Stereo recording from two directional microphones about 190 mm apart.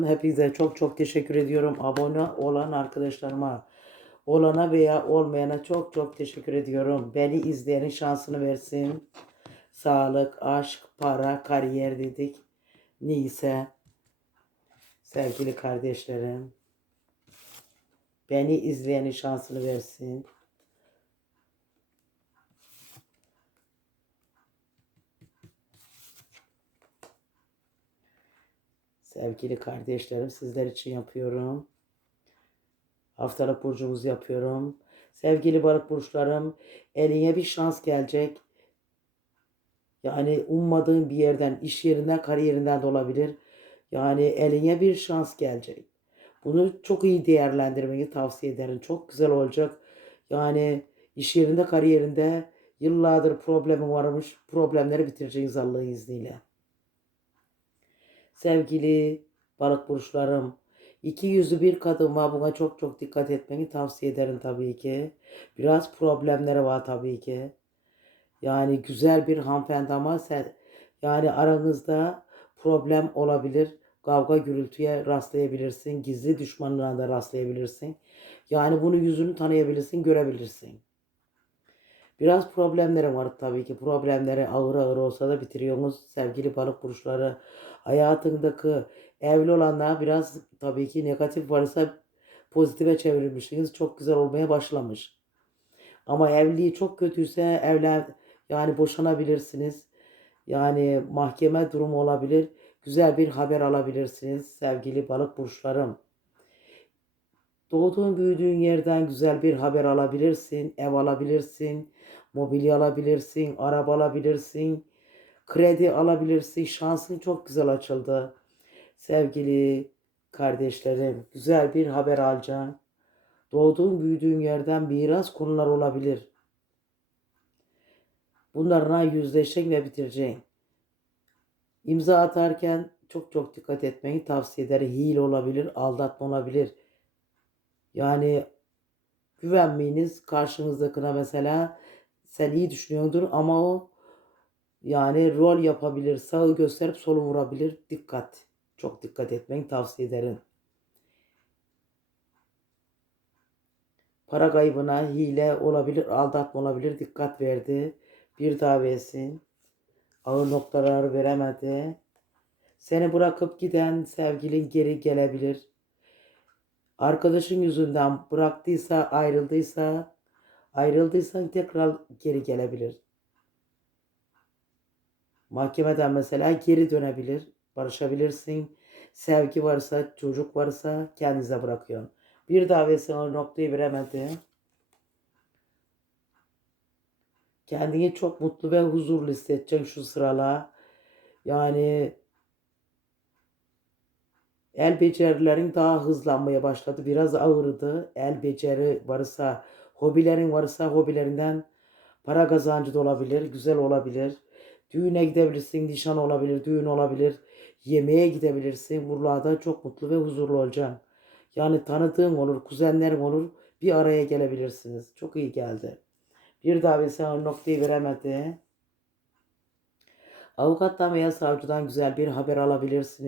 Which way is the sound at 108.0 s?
30° left (ahead or behind).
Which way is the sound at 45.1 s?
35° left (ahead or behind).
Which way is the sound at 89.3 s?
35° left (ahead or behind).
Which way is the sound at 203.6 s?
30° left (ahead or behind).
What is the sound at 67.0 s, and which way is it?
Speech, 30° left (ahead or behind).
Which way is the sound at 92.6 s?
40° left (ahead or behind).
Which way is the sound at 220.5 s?
35° left (ahead or behind).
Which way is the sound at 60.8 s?
30° left (ahead or behind).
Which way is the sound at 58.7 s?
30° left (ahead or behind).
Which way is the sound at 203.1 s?
50° left (ahead or behind).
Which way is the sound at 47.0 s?
35° left (ahead or behind).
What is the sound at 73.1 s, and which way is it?
Speech, 40° left (ahead or behind).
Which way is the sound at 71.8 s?
30° left (ahead or behind).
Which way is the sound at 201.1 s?
35° left (ahead or behind).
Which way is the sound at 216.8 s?
35° left (ahead or behind).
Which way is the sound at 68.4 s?
30° left (ahead or behind).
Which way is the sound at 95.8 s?
35° left (ahead or behind).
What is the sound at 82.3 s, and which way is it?
Speech, 45° left (ahead or behind).